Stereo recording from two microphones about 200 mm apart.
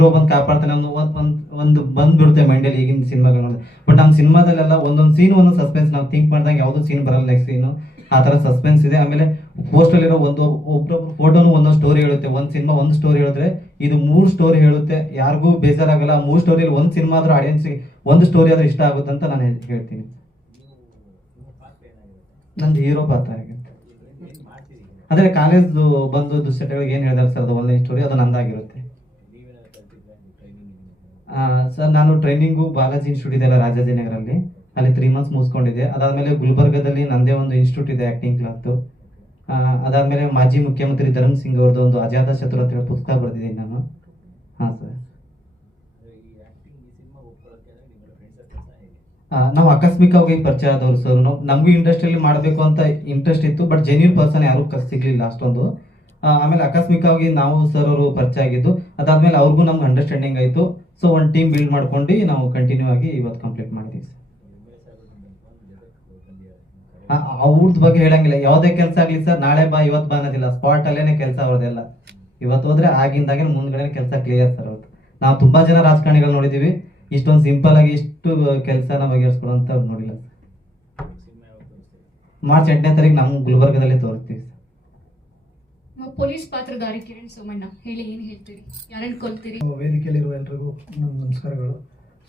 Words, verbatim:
ಬಂದು ಕಾಪಾಡ್ತಾನೆ ಅನ್ನೋ ಒಂದು ಒಂದು ಬಂದ್ಬಿಡುತ್ತೆ ಮೈಂಡಲ್ಲಿ ಈಗಿನ ಸಿನಿಮಾಗಳು ನೋಡಿ. ಬಟ್ ನಮ್ಮ ಸಿನಿಮಾದಲ್ಲೆಲ್ಲ ಒಂದೊಂದು ಸೀನ್ ಒಂದೊಂದು ಸಸ್ಪೆನ್ಸ್ ನಾವು ಥಿಂಕ್ ಮಾಡಿದಾಗ ಯಾವುದೋ ಸೀನ್ ಬರಲ್ಲ ನೆಕ್ಸ್ಟ್ ಸೀನು ಆ ಥರ ಸಸ್ಪೆನ್ಸ್ ಇದೆ. ಆಮೇಲೆ ಪೋಸ್ಟಲ್ಲಿರೋ ಒಂದು ಒಬ್ಬೊಬ್ಬರು ಫೋಟೋನು ಒಂದೊಂದು ಸ್ಟೋರಿ ಹೇಳುತ್ತೆ. ಒಂದು ಸಿನಿಮಾ ಒಂದು ಸ್ಟೋರಿ ಹೇಳಿದ್ರೆ ಇದು ಮೂರು ಸ್ಟೋರಿ ಹೇಳುತ್ತೆ. ಯಾರಿಗೂ ಬೇಜಾರಾಗಲ್ಲ. ಮೂರು ಸ್ಟೋರಿಯಲ್ಲಿ ಒಂದು ಸಿನಿಮಾ ಆದ್ರೂ ಆಡಿಯನ್ಸ್ಗೆ ಒಂದು ಸ್ಟೋರಿ ಆದ್ರೂ ಇಷ್ಟ ಆಗುತ್ತೆ ಅಂತ ನಾನು ಹೇಳ್ತೀನಿ. ನಂದು ಹೀರೋ ಪಾತ್ರ ಆಗುತ್ತೆ. ಅಂದರೆ ಕಾಲೇಜ್ ಬಂದು ದುಶ್ಚಟಗಳಿಗೆ ಏನು ಹೇಳಿದಾರೆ ಸರ್, ಅದು ಒಳ್ಳೆಯ ಸ್ಟೋರಿ, ಅದು ನಂದಾಗಿರುತ್ತೆ. ಸರ್ ನಾನು ಟ್ರೈನಿಂಗು ಬಾಲಾಜಿ ಇನ್ಸ್ಟಿಟ್ಯೂಟ್ ಇದೆಯಲ್ಲ ರಾಜಾಜಿನಗರಲ್ಲಿ, ಅಲ್ಲಿ ತ್ರೀ ಮಂತ್ಸ್ ಮುಗಿಸ್ಕೊಂಡಿದ್ದೆ. ಅದಾದಮೇಲೆ ಗುಲ್ಬರ್ಗದಲ್ಲಿ ನಂದೇ ಒಂದು ಇನ್ಸ್ಟಿಟ್ಯೂಟ್ ಇದೆ ಆ್ಯಕ್ಟಿಂಗ್ ಕ್ಲಾಸ್ದು. ಅದಾದಮೇಲೆ ಮಾಜಿ ಮುಖ್ಯಮಂತ್ರಿ ಧರ್ಮ್ ಸಿಂಗ್ ಅವ್ರದ್ದು ಒಂದು ಅಜಾತ ಶತ್ರು ಅಂತ ಹೇಳಿ ಪುಸ್ತಕ ಬರೆದಿದ್ದೀನಿ ನಾನು. ಹಾಂ ಸರ್. ನಾವು ಆಕಸ್ಮಿಕವಾಗಿ ಪರಿಚಯ ಆದವರು ಸರ್. ನಾವು ನಮಗೂ ಇಂಡಸ್ಟ್ರಿಯಲ್ಲಿ ಮಾಡಬೇಕು ಅಂತ ಇಂಟ್ರೆಸ್ಟ್ ಇತ್ತು, ಬಟ್ ಜೆನ್ಯೂನ್ ಪರ್ಸನ್ ಯಾರೂ ಸಿಗಲಿಲ್ಲ ಅಷ್ಟೊಂದು. ಆಮೇಲೆ ಆಕಸ್ಮಿಕವಾಗಿ ನಾವು ಸರ್ ಅವರು ಪರಿಚಯ ಆಗಿದ್ದು. ಅದಾದಮೇಲೆ ಅವ್ರಿಗೂ ನಮ್ಗೆ ಅಂಡರ್ಸ್ಟ್ಯಾಂಡಿಂಗ್ ಆಯಿತು. ಸೊ ಒಂದು ಟೀಮ್ ಬಿಲ್ಡ್ ಮಾಡ್ಕೊಂಡು ನಾವು ಕಂಟಿನ್ಯೂ ಆಗಿ ಇವತ್ತು ಕಂಪ್ಲೀಟ್ ಮಾಡಿದ್ದೀವಿ ಸರ್. ಅವ್ರದ್ದು ಬಗ್ಗೆ ಹೇಳಂಗಿಲ್ಲ. ಯಾವುದೇ ಕೆಲಸ ಆಗಲಿ ಸರ್, ನಾಳೆ ಬಾ ಇವತ್ತು ಬಾ ಅನ್ನೋದಿಲ್ಲ. ಸ್ಪಾಟ್ ಅಲ್ಲೇನೆ ಕೆಲಸ ಅವ್ರದ್ದೆಲ್ಲ. ಇವತ್ತು ಹೋದ್ರೆ ಆಗಿಂದಾಗೆ ಮುಂದ್ಗಡೆ ಕೆಲಸ ಕ್ಲಿಯರ್ ಸರ್ ಅವ್ರದ್ದು. ನಾವು ತುಂಬಾ ಜನ ರಾಜಕಾರಣಿಗಳು ನೋಡಿದೀವಿ, ಇಷ್ಟೊಂದು ಸಿಂಪಲ್ ಆಗಿ ಇಷ್ಟು ಕೆಲಸನ ಬಗೆಹರಿಸ್ಕೊಡೋಂತ ನೋಡಿಲ್ಲ. ಮಾರ್ಚ್ ಎಂಟನೇ ತಾರೀಕು ನಾವು ಗುಲ್ಬರ್ಗದಲ್ಲಿ ತೋರಿಸ್ತೀವಿ. ಪೊಲೀಸ್ ಪಾತ್ರಧಾರಿ ಕಿರಣ್ ಸೋಮಣ್ಣ ಹೇಳಿ, ಏನು ಹೇಳ್ತೀರಿ? ಯಾರನ್ನು ಕೊಲ್ತೀರಿ? ವೇದಿಕೆಯಲ್ಲಿರುವ ಎಲ್ರಿಗೂ ನನ್ನ ನಮಸ್ಕಾರಗಳು.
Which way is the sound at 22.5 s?
55° left (ahead or behind).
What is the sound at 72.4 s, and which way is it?
Speech, 55° left (ahead or behind).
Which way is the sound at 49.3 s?
55° left (ahead or behind).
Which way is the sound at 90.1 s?
55° left (ahead or behind).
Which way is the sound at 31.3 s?
55° left (ahead or behind).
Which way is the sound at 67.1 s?
55° left (ahead or behind).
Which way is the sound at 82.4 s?
55° left (ahead or behind).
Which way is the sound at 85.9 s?
55° left (ahead or behind).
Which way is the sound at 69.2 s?
55° left (ahead or behind).